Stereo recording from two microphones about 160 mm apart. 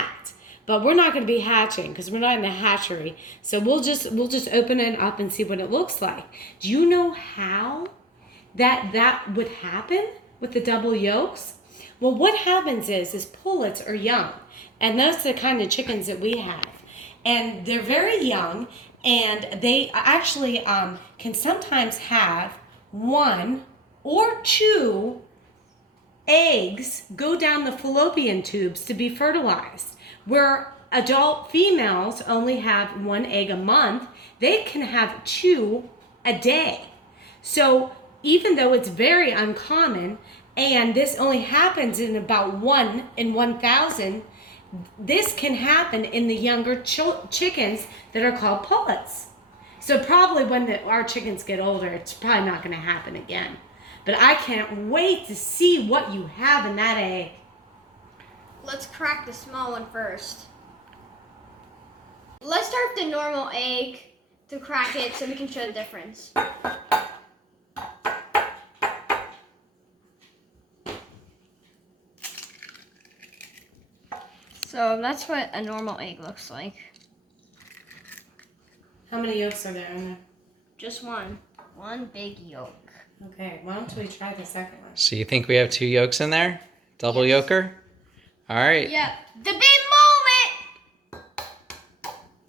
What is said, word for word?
act. But we're not going to be hatching because we're not in a hatchery. So we'll just we'll just open it up and see what it looks like. Do you know how that that would happen with the double yolks? Well, what happens is, is pullets are young. And that's the kind of chickens that we have. And they're very young. And they actually um, can sometimes have one or two eggs go down the fallopian tubes to be fertilized. Where adult females only have one egg a month, they can have two a day. So even though it's very uncommon, and this only happens in about one in one thousand, this can happen in the younger ch- chickens that are called pullets. So probably when the, our chickens get older, it's probably not going to happen again. But I can't wait to see what you have in that egg. Let's crack the small one first. Let's start with the normal egg to crack it so we can show the difference. So that's what a normal egg looks like. How many yolks are there in there? Just one. One big yolk. Okay, why don't we try the second one? So you think we have two yolks in there? Double yes. Yolker? All right. Yeah. The big moment!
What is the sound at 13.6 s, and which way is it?
A woman's voice, 75° left (ahead or behind).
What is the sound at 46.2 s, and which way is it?
A woman's voice, 80° left.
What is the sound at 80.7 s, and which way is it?
Speech, 10° left (ahead or behind).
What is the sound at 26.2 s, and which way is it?
A woman's voice, 80° left.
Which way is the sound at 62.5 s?
Centre (ahead or behind).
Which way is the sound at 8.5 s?
80° left.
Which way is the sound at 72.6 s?
10° left (ahead or behind).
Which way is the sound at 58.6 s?
Centre (ahead or behind).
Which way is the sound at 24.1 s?
75° left (ahead or behind).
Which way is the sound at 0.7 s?
55° left (ahead or behind).